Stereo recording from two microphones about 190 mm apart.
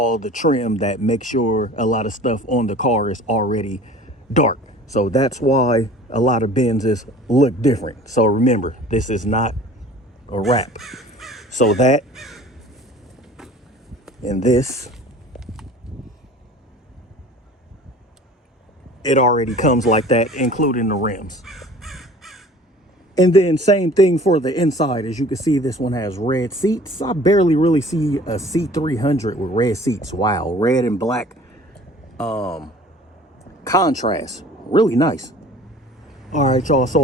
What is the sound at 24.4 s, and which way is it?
Speech, 20° left (ahead or behind).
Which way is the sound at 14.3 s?
40° left (ahead or behind).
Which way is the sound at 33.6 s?
20° left (ahead or behind).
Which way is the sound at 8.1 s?
40° left (ahead or behind).